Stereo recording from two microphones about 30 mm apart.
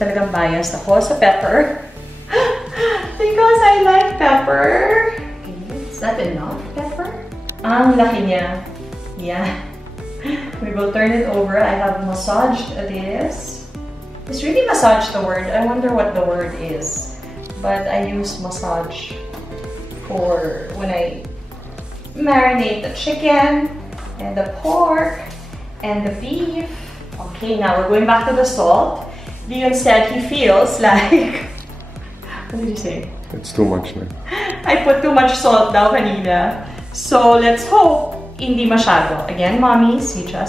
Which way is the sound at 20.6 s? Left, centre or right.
Centre.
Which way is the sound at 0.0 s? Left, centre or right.
Centre.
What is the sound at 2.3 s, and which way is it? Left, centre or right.
Gasp, centre.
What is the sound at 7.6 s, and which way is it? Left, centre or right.
A woman's voice, centre.